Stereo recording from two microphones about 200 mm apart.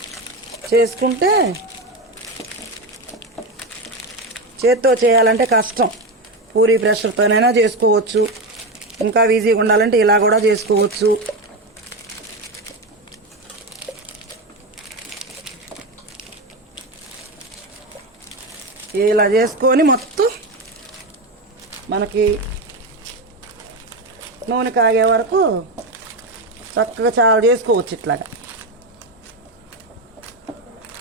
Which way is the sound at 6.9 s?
65° right (ahead or behind).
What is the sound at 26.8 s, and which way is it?
Speech, 65° right (ahead or behind).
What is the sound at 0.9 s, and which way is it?
A man's voice, 55° right (ahead or behind).